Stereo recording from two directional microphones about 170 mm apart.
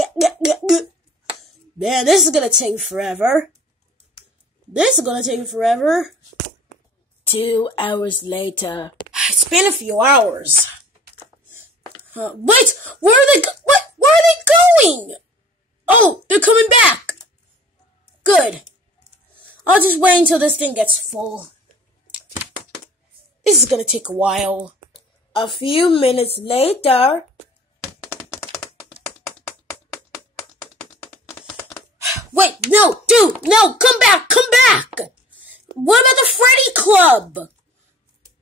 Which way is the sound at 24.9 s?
30° left (ahead or behind).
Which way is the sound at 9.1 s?
5° right (ahead or behind).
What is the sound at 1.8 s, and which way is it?
A woman's voice, centre (ahead or behind).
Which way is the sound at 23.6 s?
Centre (ahead or behind).